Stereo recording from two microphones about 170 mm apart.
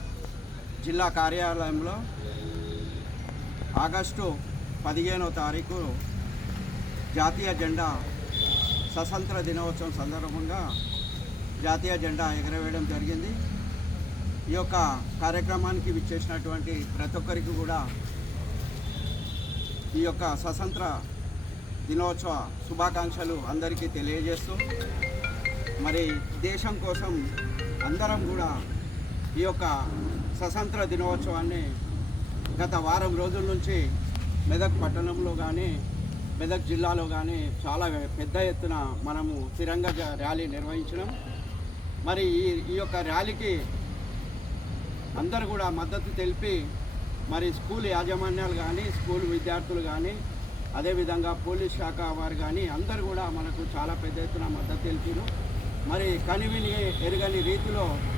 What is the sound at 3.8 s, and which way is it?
Speech, 15° left (ahead or behind).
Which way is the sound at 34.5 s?
10° left (ahead or behind).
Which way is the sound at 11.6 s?
15° left (ahead or behind).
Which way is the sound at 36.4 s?
10° left (ahead or behind).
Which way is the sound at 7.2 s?
15° left (ahead or behind).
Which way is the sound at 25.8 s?
15° left (ahead or behind).